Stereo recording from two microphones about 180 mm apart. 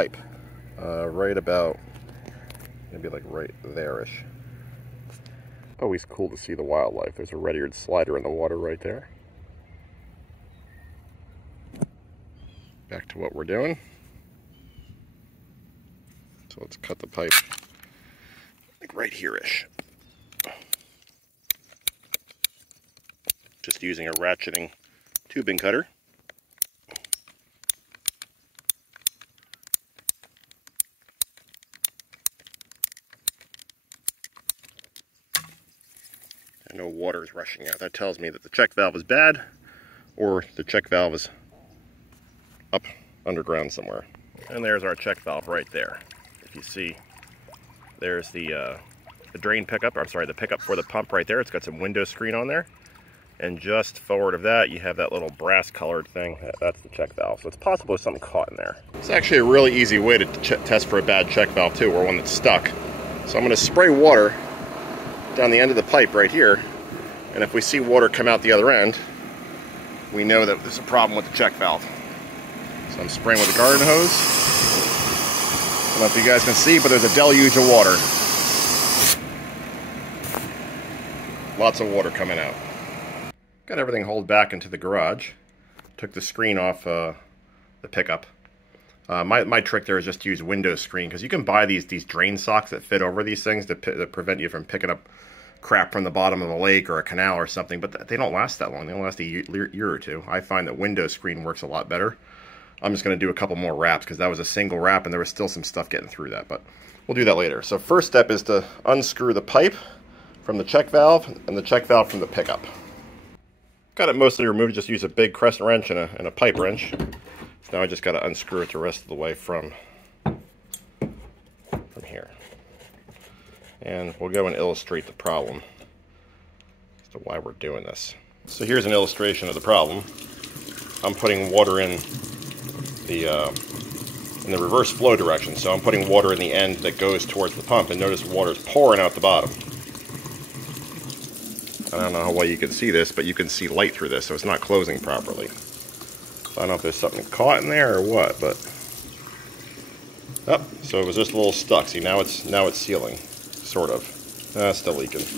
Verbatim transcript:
pipe uh, right about, maybe like right there-ish. Always cool to see the wildlife. There's a red-eared slider in the water right there. Back to what we're doing. So let's cut the pipe like right here-ish. Just using a ratcheting tubing cutter. No water is rushing out. That tells me that the check valve is bad, or the check valve is up underground somewhere. And there's our check valve right there. If you see, there's the, uh, the drain pickup, I'm sorry, the pickup for the pump right there. It's got some window screen on there. And just forward of that, you have that little brass colored thing. That's the check valve. So it's possible there's something caught in there. It's actually a really easy way to test for a bad check valve too, or one that's stuck. So I'm going to spray water down the end of the pipe right here, and if we see water come out the other end, we know that there's a problem with the check valve. So I'm spraying with a garden hose. I don't know if you guys can see, but there's a deluge of water. Lots of water coming out. Got everything hauled back into the garage. Took the screen off uh, the pickup. Uh, my, my trick there is just to use window screen, because you can buy these these drain socks that fit over these things to, that prevent you from picking up crap from the bottom of a lake or a canal or something, but they don't last that long. They don't last a year, year or two. I find that window screen works a lot better. I'm just going to do a couple more wraps, because that was a single wrap and there was still some stuff getting through that, but we'll do that later. So first step is to unscrew the pipe from the check valve and the check valve from the pickup. Got it mostly removed. Just use a big crescent wrench and a, and a pipe wrench. Now I just got to unscrew it the rest of the way from, from here. And we'll go and illustrate the problem as to why we're doing this. So here's an illustration of the problem. I'm putting water in the, uh, in the reverse flow direction. So I'm putting water in the end that goes towards the pump, and notice water's pouring out the bottom. I don't know how well you can see this, but you can see light through this, so it's not closing properly. I don't know if there's something caught in there or what, but oh, so it was just a little stuck. See, now it's now it's sealing, sort of. Ah, still leaking.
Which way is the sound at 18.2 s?
5° left (ahead or behind).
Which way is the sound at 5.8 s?
10° left (ahead or behind).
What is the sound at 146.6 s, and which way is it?
Speech, 15° left (ahead or behind).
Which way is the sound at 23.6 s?
Centre (ahead or behind).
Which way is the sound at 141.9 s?
10° left (ahead or behind).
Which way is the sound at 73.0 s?
Centre (ahead or behind).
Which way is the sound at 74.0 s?
30° right (ahead or behind).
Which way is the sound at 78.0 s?
30° right (ahead or behind).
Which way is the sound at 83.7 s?
10° left (ahead or behind).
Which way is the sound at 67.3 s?
Centre (ahead or behind).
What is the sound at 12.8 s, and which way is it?
Speech, 5° left (ahead or behind).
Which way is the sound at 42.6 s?
10° left (ahead or behind).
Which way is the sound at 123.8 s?
5° left (ahead or behind).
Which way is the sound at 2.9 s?
10° left (ahead or behind).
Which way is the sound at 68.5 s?
20° left (ahead or behind).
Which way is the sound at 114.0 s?
10° left (ahead or behind).